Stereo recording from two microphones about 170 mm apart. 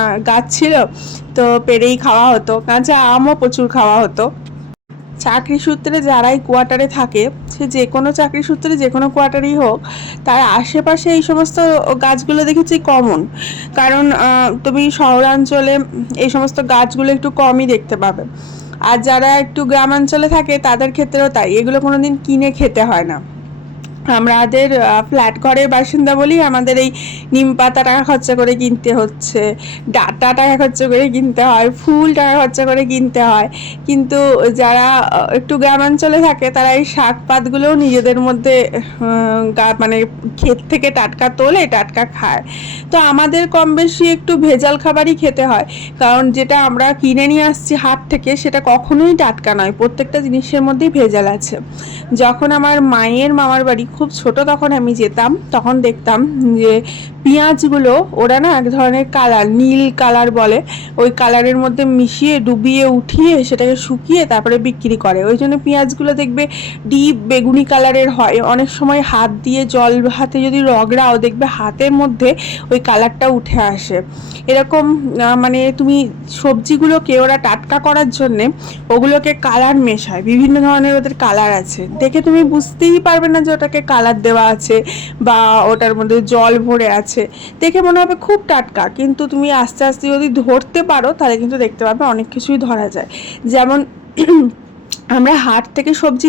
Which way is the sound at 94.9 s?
45° left (ahead or behind).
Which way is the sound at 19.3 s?
30° left (ahead or behind).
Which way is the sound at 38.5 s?
35° left (ahead or behind).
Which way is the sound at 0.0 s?
45° left (ahead or behind).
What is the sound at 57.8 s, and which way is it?
A woman's voice, 30° left (ahead or behind).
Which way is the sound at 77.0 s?
35° left (ahead or behind).